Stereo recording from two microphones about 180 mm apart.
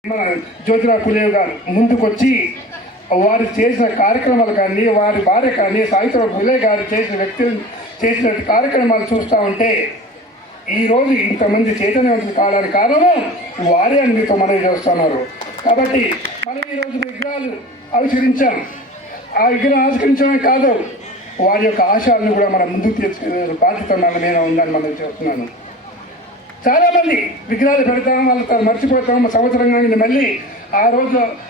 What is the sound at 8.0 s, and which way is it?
A man's voice, 50° left (ahead or behind).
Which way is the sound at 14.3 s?
45° left (ahead or behind).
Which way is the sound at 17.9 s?
50° left (ahead or behind).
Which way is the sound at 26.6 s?
50° left (ahead or behind).